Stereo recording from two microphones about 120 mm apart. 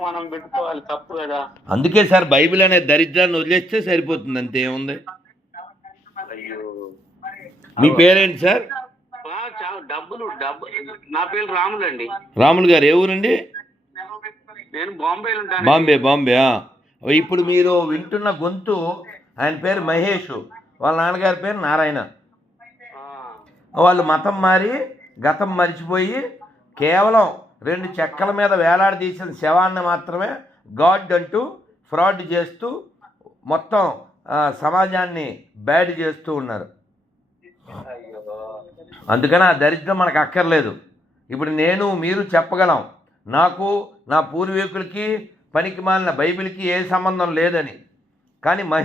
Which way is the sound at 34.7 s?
10° left (ahead or behind).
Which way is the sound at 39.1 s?
15° left (ahead or behind).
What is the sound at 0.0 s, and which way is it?
A man's voice, centre (ahead or behind).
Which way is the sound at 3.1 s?
5° right (ahead or behind).